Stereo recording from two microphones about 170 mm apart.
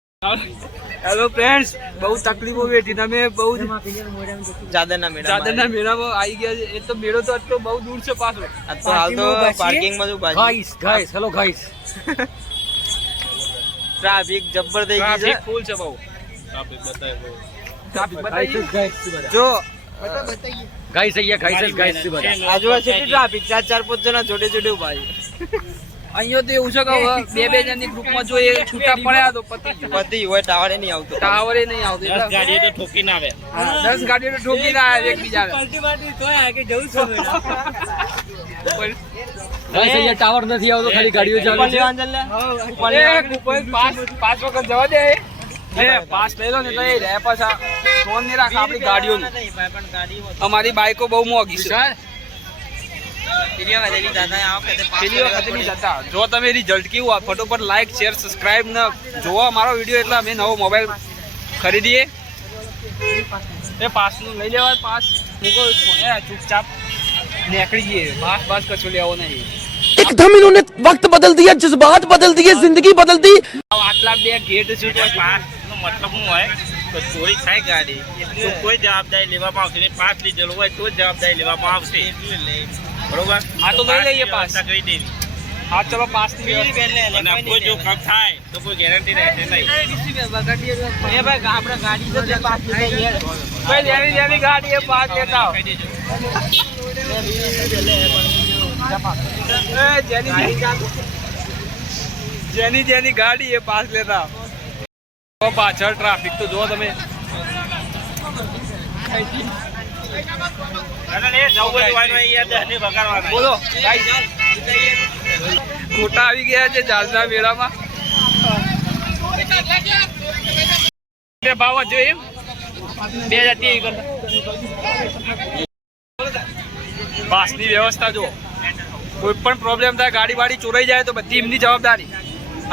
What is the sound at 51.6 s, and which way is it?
Speech, 20° left (ahead or behind).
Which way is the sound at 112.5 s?
Centre (ahead or behind).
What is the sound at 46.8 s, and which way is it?
Speech, 5° left (ahead or behind).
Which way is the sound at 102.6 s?
15° right (ahead or behind).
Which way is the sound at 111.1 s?
5° right (ahead or behind).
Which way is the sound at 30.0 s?
5° right (ahead or behind).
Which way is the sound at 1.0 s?
10° left (ahead or behind).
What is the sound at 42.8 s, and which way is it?
A man's voice, centre (ahead or behind).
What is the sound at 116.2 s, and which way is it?
Speech, centre (ahead or behind).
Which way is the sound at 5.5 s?
5° left (ahead or behind).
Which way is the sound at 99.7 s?
10° right (ahead or behind).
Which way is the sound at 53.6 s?
10° left (ahead or behind).